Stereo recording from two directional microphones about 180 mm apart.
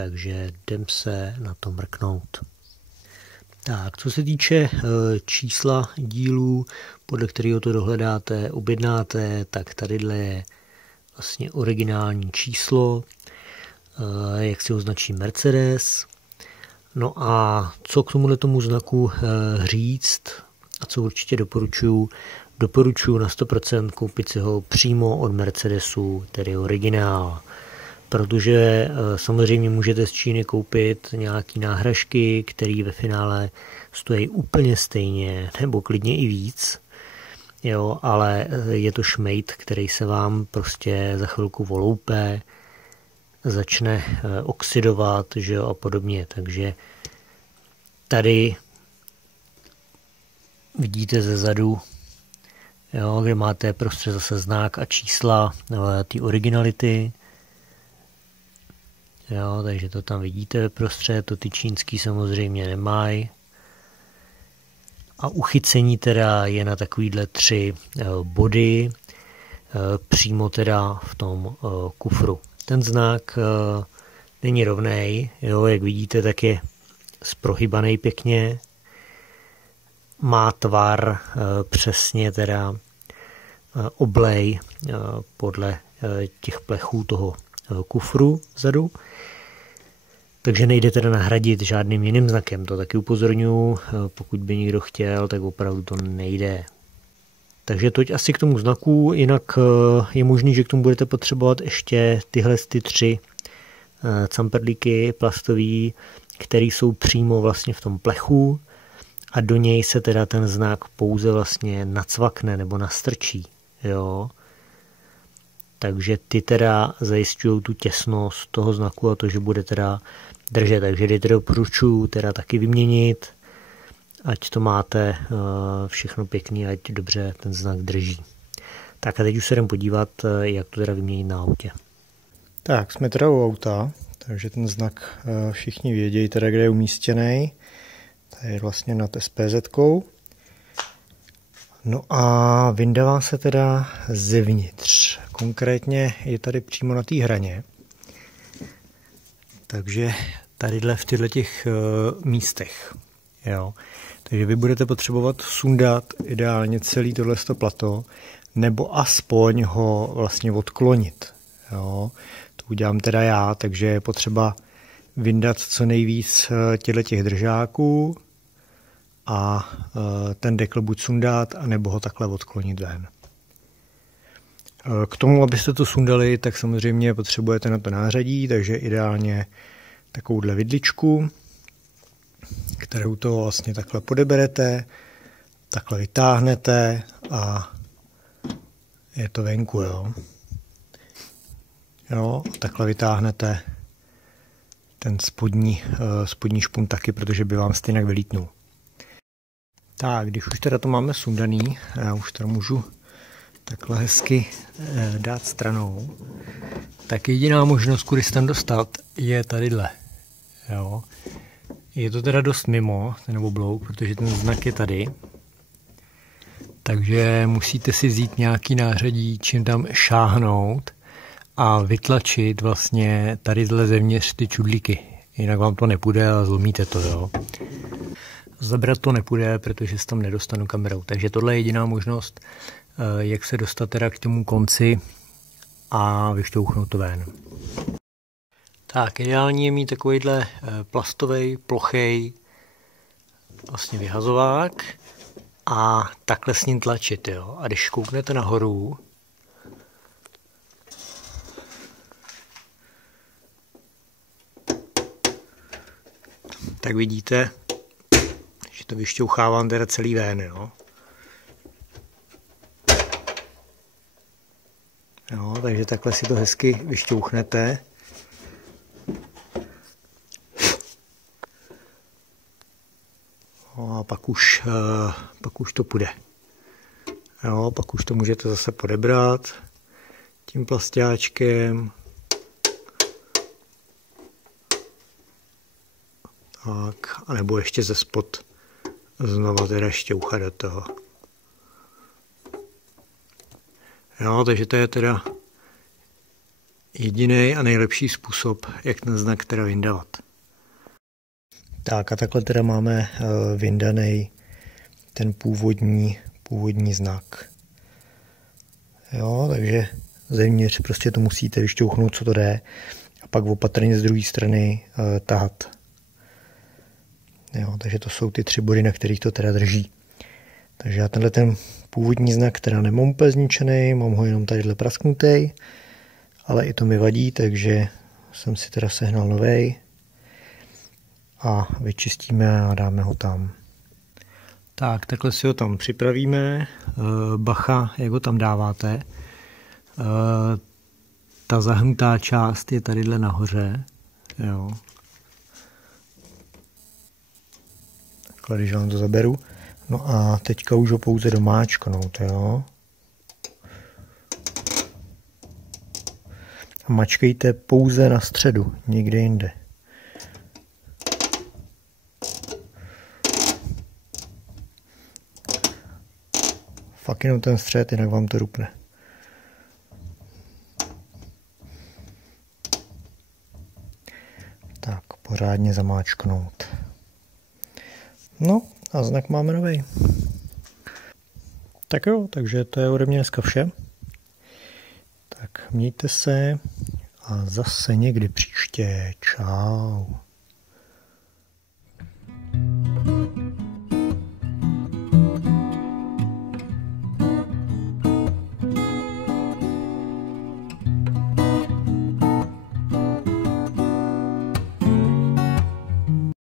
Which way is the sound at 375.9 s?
55° right (ahead or behind).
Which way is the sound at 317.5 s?
Centre (ahead or behind).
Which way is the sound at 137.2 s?
5° right (ahead or behind).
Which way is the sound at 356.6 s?
10° right (ahead or behind).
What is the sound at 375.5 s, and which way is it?
Speech, 45° right (ahead or behind).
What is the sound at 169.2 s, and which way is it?
Speech, 5° right (ahead or behind).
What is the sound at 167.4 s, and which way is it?
Speech, 5° right (ahead or behind).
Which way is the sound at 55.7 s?
20° right (ahead or behind).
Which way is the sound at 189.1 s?
5° right (ahead or behind).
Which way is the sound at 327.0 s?
5° right (ahead or behind).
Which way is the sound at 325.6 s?
Centre (ahead or behind).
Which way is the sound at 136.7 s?
10° right (ahead or behind).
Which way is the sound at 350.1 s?
Centre (ahead or behind).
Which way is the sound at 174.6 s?
5° left (ahead or behind).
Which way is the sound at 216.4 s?
5° right (ahead or behind).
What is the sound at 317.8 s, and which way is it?
Speech, centre (ahead or behind).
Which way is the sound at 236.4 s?
15° right (ahead or behind).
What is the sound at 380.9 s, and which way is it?
Dog, 10° right (ahead or behind).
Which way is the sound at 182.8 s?
5° right (ahead or behind).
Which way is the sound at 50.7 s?
5° right (ahead or behind).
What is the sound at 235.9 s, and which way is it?
Speech, 5° right (ahead or behind).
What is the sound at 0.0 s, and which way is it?
Speech, 5° right (ahead or behind).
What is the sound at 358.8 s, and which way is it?
Speech, 10° right (ahead or behind).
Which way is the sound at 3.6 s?
10° right (ahead or behind).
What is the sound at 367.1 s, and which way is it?
Speech, 5° right (ahead or behind).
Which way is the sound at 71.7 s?
10° right (ahead or behind).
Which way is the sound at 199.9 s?
5° right (ahead or behind).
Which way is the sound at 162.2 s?
5° right (ahead or behind).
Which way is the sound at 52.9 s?
5° right (ahead or behind).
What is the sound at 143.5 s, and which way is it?
Speech, 5° right (ahead or behind).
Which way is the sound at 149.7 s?
Centre (ahead or behind).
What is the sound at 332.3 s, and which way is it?
Speech, 60° right (ahead or behind).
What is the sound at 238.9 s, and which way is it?
Speech, 5° right (ahead or behind).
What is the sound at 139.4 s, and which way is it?
Speech, 30° right (ahead or behind).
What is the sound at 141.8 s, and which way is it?
Speech, 5° right (ahead or behind).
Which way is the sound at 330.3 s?
5° right (ahead or behind).